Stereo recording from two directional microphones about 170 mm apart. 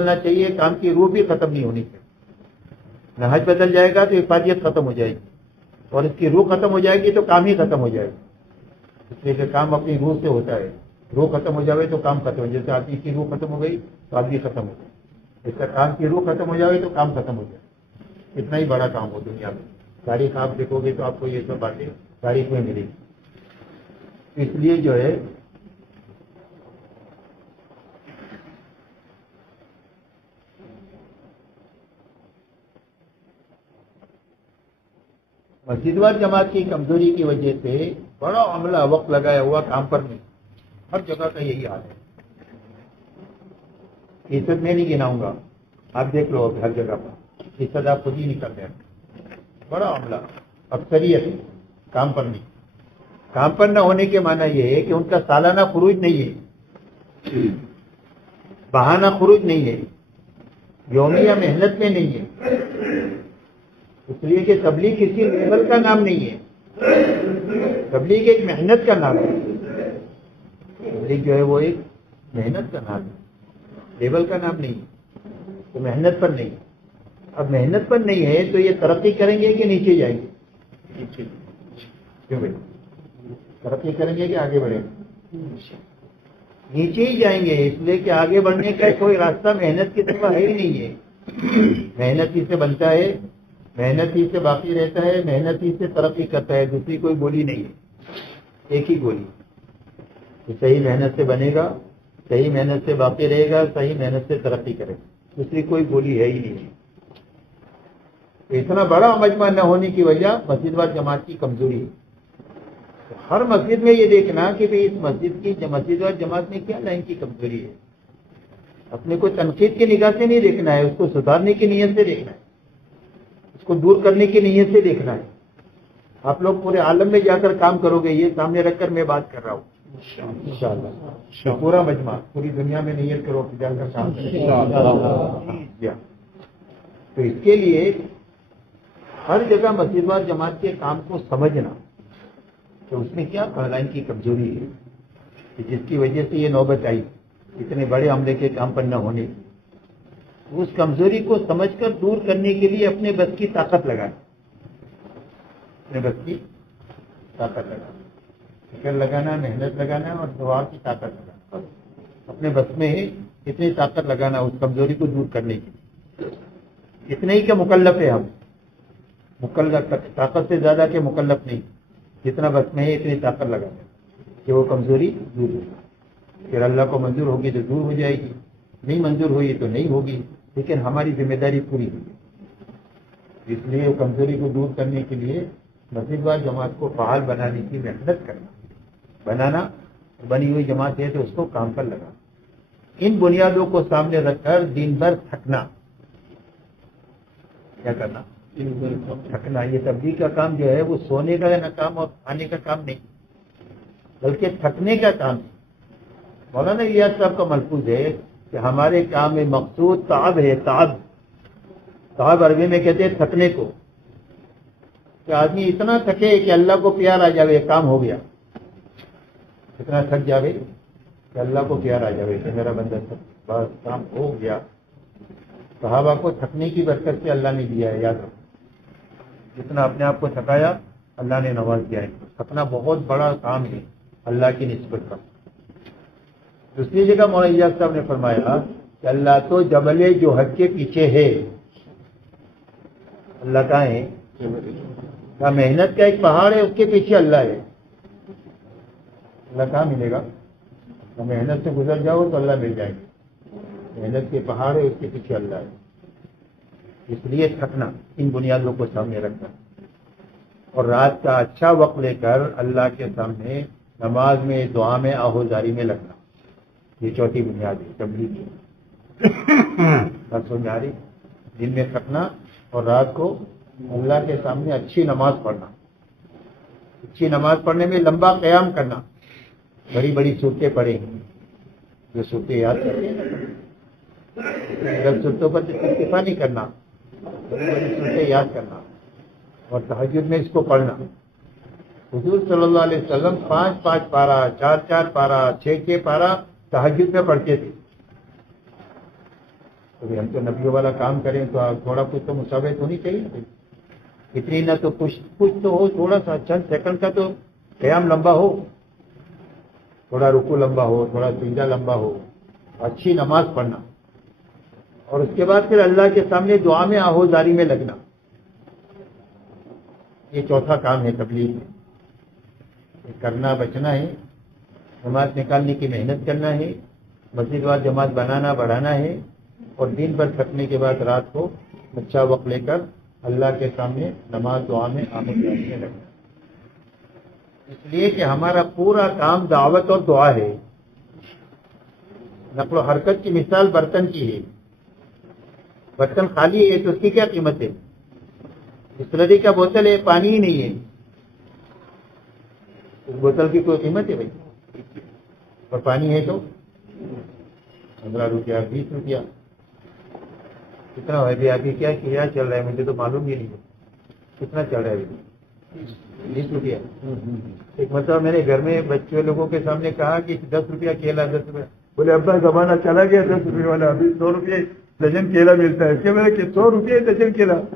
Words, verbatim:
चाहिए, काम की रूह भी खत्म नहीं होनी चाहिए। हज बदल जाएगा तो इफादियत खत्म हो जाएगी और इसकी रूह खत्म हो जाएगी तो काम ही खत्म हो जाएगा। इसलिए कि काम अपनी रूह से होता है, रूह खत्म हो जाए तो काम खत्म हो। जैसे आदमी की रूह खत्म हो गई तो आदमी खत्म हो गई, इसका काम की रूह खत्म हो जाए तो काम खत्म हो जाए। इतना ही बड़ा काम हो दुनिया में। तारीख आप देखोगे तो आपको ये सब बातें तारीख में मिलेगी। इसलिए जो है मस्जिदवार जमात की कमजोरी की वजह से बड़ा अमला वक्त लगाया हुआ काम पर नहीं, हर जगह का यही हाल है। फीसद में नहीं गिनाऊंगा, आप देख लो हर जगह पर फीसद आप खुद ही निकल रहे हैं। बड़ा अमला अक्सरियत काम पर नहीं। काम पर न होने के माना यह है कि उनका सालाना खुरूज नहीं है, बहाना खुरूज नहीं है, यौमिया मेहनत में नहीं है, इसलिए कि तबलीग किसी लेवल का नाम नहीं है। तबलीग एक मेहनत का नाम है। तबलीग जो है वो एक मेहनत का नाम है, लेवल का नाम नहीं है। तो मेहनत पर नहीं। अब मेहनत पर नहीं है तो ये तरक्की करेंगे कि नीचे जाएंगे? नीचे। क्यों भाई? तरक्की करेंगे कि आगे बढ़ेंगे? नीचे ही जाएंगे, इसलिए कि आगे बढ़ने का कोई रास्ता मेहनत की तरफ है ही नहीं है। मेहनत ही से बनता है, मेहनत ही से बाकी रहता है, मेहनत ही से तरक्की करता है। दूसरी कोई गोली नहीं है, एक ही गोली। तो सही मेहनत से बनेगा, सही मेहनत से बाकी रहेगा, सही मेहनत से तरक्की करेगा, दूसरी कोई गोली है ही नहीं। तो इतना बड़ा मजमा न होने की वजह मस्जिदवार जमात की कमजोरी है। तो हर मस्जिद में ये देखना कि भाई इस मस्जिद की मस्जिदवार जमात में क्या लाइन की कमजोरी है। अपने को तनकीद की निगाह से नहीं देखना है, उसको सुधारने की नीयत से देखना है, उसको दूर करने की नीयत से देखना है। आप लोग पूरे आलम में जाकर काम करोगे, ये सामने रखकर मैं बात कर रहा हूँ इंशाअल्लाह। पूरा मजमा पूरी दुनिया में नीयत करो कि जाकर काम करें। तो इसके लिए हर जगह मस्जिदवार जमात के काम को समझना तो उसमें क्या लाइन की कमजोरी है कि जिसकी वजह से ये नौबत आई इतने बड़े हमले के काम पर न होने। उस कमजोरी को समझकर दूर करने के लिए अपने बस की ताकत लगाए, अपने बस की ताकत लगाए, फिक्र लगाना, मेहनत लगाना और दुआ की ताकत लगाना। अपने बस में इतनी ताकत लगाना उस कमजोरी को दूर करने की। इतने ही के मुकल्लफ है हम, मुकल्लफ ताकत से ज्यादा के मुकल्लफ नहीं। जितना बस में है इतनी ताकत लगाना कि वो कमजोरी दूर हो। फिर अल्लाह को मंजूर होगी तो दूर हो जाएगी, नहीं मंजूर हुई तो नहीं होगी, लेकिन हमारी जिम्मेदारी पूरी हुई है। इसलिए वो कमजोरी को दूर करने के लिए मस्जिदवार जमात को फहाल बनाने की मेहनत करना, बनाना, बनी हुई जमात है तो उसको काम पर लगा। इन बुनियादों को सामने रखकर दिन भर थकना, क्या करना, थकना। ये तब्दील का काम जो है वो सोने का ना काम और खाने का काम नहीं, बल्कि थकने का काम है। मौलाना इलियास साहब का मलफूज है कि हमारे काम में मकसूद ताब है। ताब ताब अरबी में कहते हैं थकने को, कि आदमी इतना थके कि अल्लाह को प्यार आ जावे, काम हो गया। इतना थक जावे कि अल्लाह को प्यार आ जावे कि मेरा बंदा थक, बस काम हो गया। सहाबा को थकने की बरकत से अल्लाह ने दिया है, याद रखो। जितना अपने आप को थकाया अल्लाह ने नवाज दिया है। थकना बहुत बड़ा काम है अल्लाह की निस्बत का। दूसरी जगह मौलाना इलियास साहब ने फरमाया कि अल्लाह तो जबले जो हद के पीछे है। अल्लाह कहाँ है? क्या मेहनत का एक पहाड़ है, उसके पीछे अल्लाह है। अल्लाह कहाँ मिलेगा? तो मेहनत से गुजर जाओ तो अल्लाह मिल जाएगा। मेहनत के पहाड़ है, उसके पीछे अल्लाह है। इसलिए थकना, इन बुनियादों को सामने रखना और रात का अच्छा वक्त लेकर अल्लाह के सामने नमाज में, दुआ में, आहोजारी में लगना, ये चौथी बुनियाद है तबलीग की। समझ आ रही? दिन में थकना और रात को अल्लाह के सामने अच्छी नमाज पढ़ना। अच्छी नमाज पढ़ने में लंबा क़याम करना, बड़ी बड़ी सूरतें पढ़ेंगी, जो सूरतें याद करते हैं ना, सूरतों पर इक्तिफा नहीं करना, बड़ी बड़ी सूरतें याद करना और तहज्जुद में इसको पढ़ना। हुजूर सल्लल्लाहु अलैहि वसल्लम पांच पांच पारा, चार चार पारा, छह छह पारा तहज्जुद में पढ़ते थे। तो हम तो नबियों वाला काम करें तो थोड़ा कुछ तो मुसावत होनी चाहिए। इतनी ना तो कुछ कुछ तो हो, थोड़ा सा चंद सेकंड का तो क़याम लंबा हो, थोड़ा रुकू लंबा हो, थोड़ा सिजदा लंबा हो, अच्छी नमाज पढ़ना और उसके बाद फिर अल्लाह के सामने दुआ में, आहोजारी में लगना। ये चौथा काम है तबलीग में। करना बचना है, नमाज निकालने की मेहनत करना है, मस्जिद वार जमात बनाना बढ़ाना है और दिन भर थकने के बाद रात को अच्छा वक्त लेकर अल्लाह के सामने नमाज दुआ में आहोजारी में लगना। इसलिए कि हमारा पूरा काम दावत और दुआ है। नक़्ल हरकत की मिसाल बर्तन की है। बर्तन खाली है तो उसकी क्या कीमत है? बिस्लरी का बोतल है, पानी ही नहीं है, उस बोतल की कोई कीमत है भाई? और पानी है तो पंद्रह रुपया, बीस रुपया, कितना है भी? आगे क्या किया चल रहा है मुझे तो मालूम ही नहीं है, कितना चल रहा है? बीस रुपया। एक मतलब मैंने घर में बच्चे लोगों के सामने कहा कि दस रुपया केला, दस रुपया। बोले अब्बा जमाना चला गया दस रुपये वाला, अभी सौ रुपये दर्जन केला मिलता है। क्या मेरा सौ रुपये दर्जन केला?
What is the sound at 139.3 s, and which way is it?
A man's voice, centre (ahead or behind).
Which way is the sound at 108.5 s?
15° left (ahead or behind).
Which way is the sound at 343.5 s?
15° left (ahead or behind).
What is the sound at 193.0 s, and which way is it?
A man's voice, 15° left (ahead or behind).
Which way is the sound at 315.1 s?
15° left (ahead or behind).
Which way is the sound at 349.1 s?
15° left (ahead or behind).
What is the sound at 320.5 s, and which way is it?
Speech, 15° left (ahead or behind).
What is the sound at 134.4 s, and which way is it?
A man's voice, 30° right (ahead or behind).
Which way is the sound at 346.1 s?
15° left (ahead or behind).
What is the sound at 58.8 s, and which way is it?
A man's voice, 15° left (ahead or behind).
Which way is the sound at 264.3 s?
15° left (ahead or behind).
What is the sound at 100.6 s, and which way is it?
A man's voice, 15° left (ahead or behind).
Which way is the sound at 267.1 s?
15° left (ahead or behind).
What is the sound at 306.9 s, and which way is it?
Speech, 15° left (ahead or behind).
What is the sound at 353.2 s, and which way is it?
Speech, 15° left (ahead or behind).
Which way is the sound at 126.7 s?
15° left (ahead or behind).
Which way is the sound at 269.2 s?
30° right (ahead or behind).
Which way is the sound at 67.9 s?
15° left (ahead or behind).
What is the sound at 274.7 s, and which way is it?
A man's voice, 15° left (ahead or behind).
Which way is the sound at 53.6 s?
Centre (ahead or behind).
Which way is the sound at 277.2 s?
15° left (ahead or behind).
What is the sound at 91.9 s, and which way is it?
A man's voice, 15° left (ahead or behind).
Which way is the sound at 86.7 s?
15° left (ahead or behind).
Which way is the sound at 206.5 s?
15° left (ahead or behind).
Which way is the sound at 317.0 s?
Centre (ahead or behind).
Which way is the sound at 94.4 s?
15° left (ahead or behind).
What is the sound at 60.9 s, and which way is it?
A man's voice, 15° left (ahead or behind).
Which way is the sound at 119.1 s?
15° left (ahead or behind).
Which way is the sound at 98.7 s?
15° left (ahead or behind).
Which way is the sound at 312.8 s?
15° left (ahead or behind).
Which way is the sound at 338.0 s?
15° left (ahead or behind).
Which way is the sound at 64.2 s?
15° left (ahead or behind).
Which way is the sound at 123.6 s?
15° left (ahead or behind).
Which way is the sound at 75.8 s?
15° left (ahead or behind).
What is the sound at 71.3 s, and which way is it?
A man's voice, 15° left (ahead or behind).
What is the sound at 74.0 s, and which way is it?
A man's voice, 15° left (ahead or behind).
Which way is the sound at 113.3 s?
15° left (ahead or behind).